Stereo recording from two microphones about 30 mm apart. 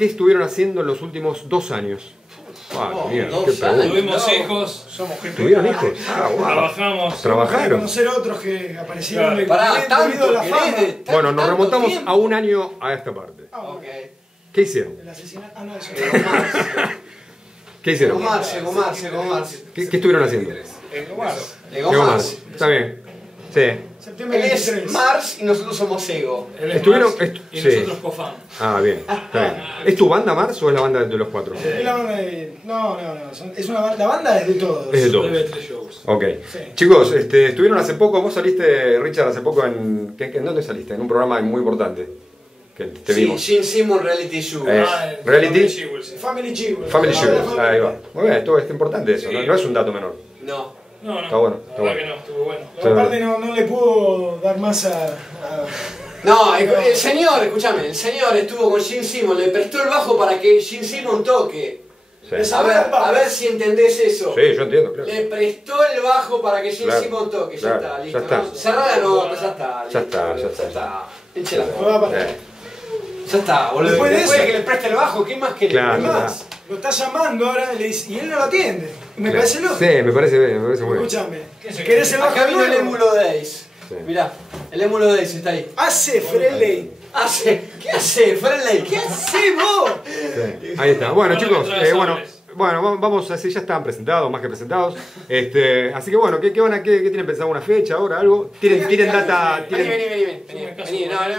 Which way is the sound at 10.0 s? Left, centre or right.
Centre.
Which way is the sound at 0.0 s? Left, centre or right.
Right.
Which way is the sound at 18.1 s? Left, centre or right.
Centre.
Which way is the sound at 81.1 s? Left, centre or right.
Centre.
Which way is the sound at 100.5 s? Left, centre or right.
Centre.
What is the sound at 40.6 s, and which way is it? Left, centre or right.
Speech, centre.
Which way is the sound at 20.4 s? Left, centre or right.
Centre.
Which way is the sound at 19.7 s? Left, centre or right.
Right.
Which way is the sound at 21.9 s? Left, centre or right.
Centre.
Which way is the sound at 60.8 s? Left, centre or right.
Centre.